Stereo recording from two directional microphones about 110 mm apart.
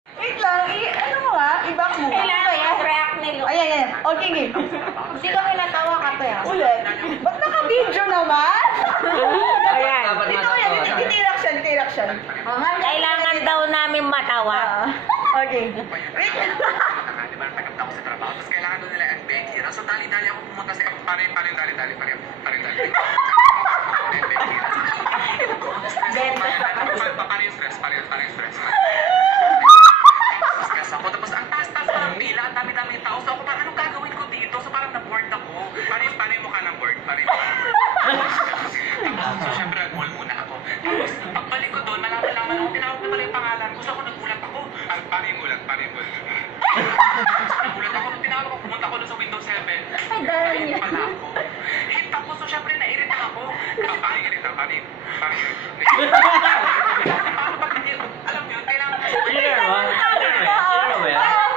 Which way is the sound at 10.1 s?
30° left (ahead or behind).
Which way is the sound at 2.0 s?
10° left (ahead or behind).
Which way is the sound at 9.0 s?
20° left (ahead or behind).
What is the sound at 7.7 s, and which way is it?
Speech, 10° left (ahead or behind).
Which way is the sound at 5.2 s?
15° left (ahead or behind).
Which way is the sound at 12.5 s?
15° left (ahead or behind).